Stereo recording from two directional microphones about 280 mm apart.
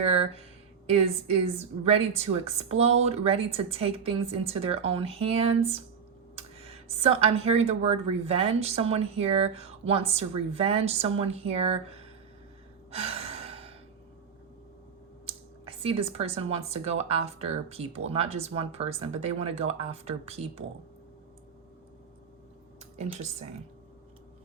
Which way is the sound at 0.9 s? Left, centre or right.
Right.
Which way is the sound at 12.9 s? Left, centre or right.
Right.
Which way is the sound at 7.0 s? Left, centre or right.
Right.